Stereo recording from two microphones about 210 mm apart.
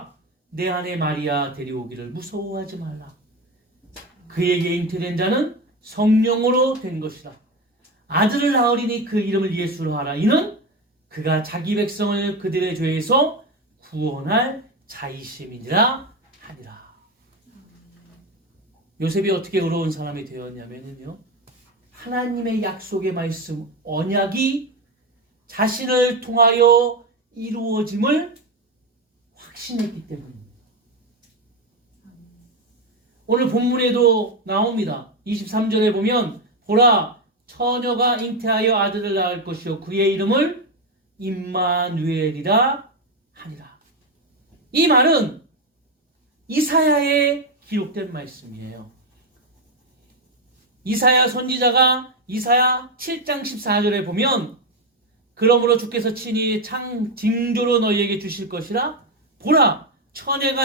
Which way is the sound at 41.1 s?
45° right (ahead or behind).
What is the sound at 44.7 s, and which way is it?
A man's voice, 45° right (ahead or behind).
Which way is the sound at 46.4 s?
45° right (ahead or behind).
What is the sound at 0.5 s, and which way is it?
Speech, 45° right (ahead or behind).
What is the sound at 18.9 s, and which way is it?
Speech, 45° right (ahead or behind).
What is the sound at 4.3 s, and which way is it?
Speech, 45° right (ahead or behind).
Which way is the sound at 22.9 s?
45° right (ahead or behind).